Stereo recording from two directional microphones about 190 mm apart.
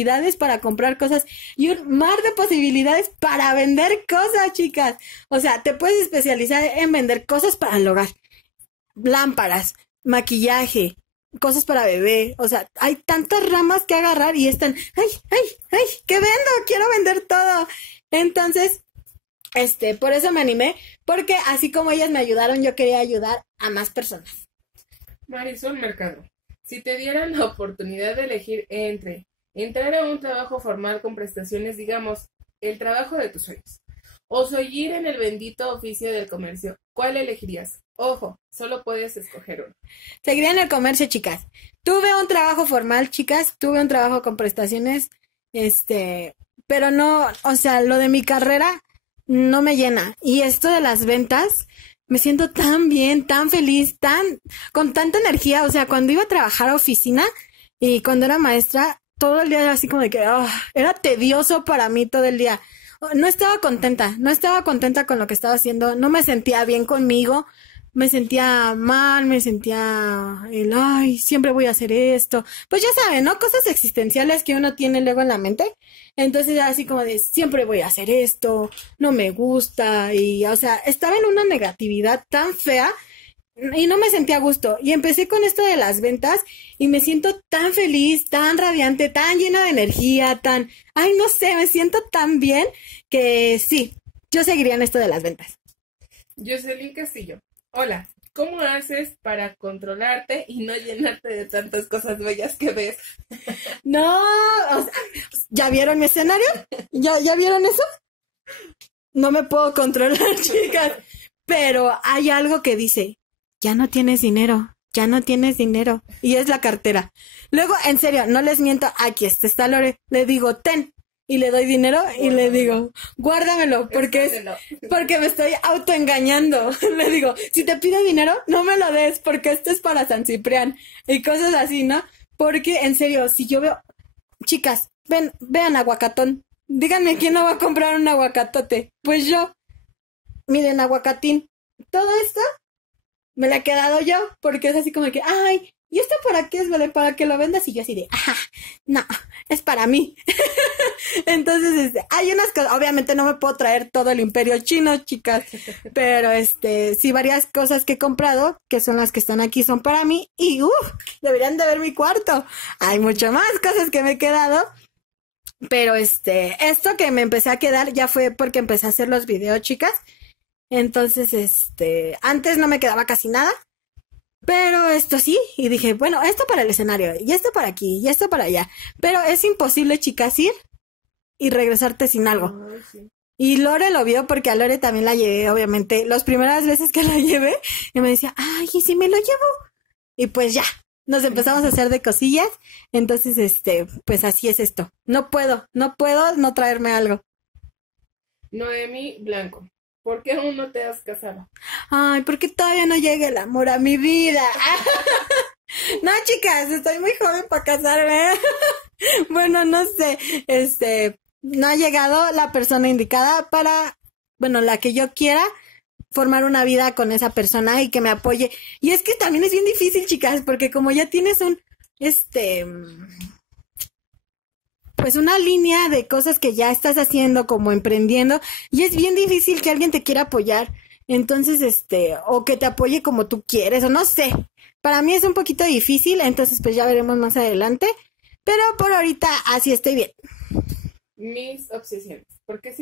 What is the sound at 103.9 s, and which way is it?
A woman's voice, 50° left (ahead or behind).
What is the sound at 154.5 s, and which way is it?
Speech, 50° left (ahead or behind).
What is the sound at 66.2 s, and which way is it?
Speech, 50° left (ahead or behind).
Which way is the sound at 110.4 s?
45° left (ahead or behind).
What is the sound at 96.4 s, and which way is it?
A woman's voice, 45° right (ahead or behind).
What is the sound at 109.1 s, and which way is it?
Speech, 35° left (ahead or behind).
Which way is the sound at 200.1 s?
40° right (ahead or behind).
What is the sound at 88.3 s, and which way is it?
A woman's voice, 50° left (ahead or behind).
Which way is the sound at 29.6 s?
45° right (ahead or behind).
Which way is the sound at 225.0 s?
45° left (ahead or behind).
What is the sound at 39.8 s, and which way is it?
A woman's voice, 55° left (ahead or behind).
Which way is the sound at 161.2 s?
30° left (ahead or behind).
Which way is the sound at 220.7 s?
50° left (ahead or behind).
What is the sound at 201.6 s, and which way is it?
Speech, 50° left (ahead or behind).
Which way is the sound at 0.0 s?
50° left (ahead or behind).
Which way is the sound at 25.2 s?
40° right (ahead or behind).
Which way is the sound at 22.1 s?
50° left (ahead or behind).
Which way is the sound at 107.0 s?
30° left (ahead or behind).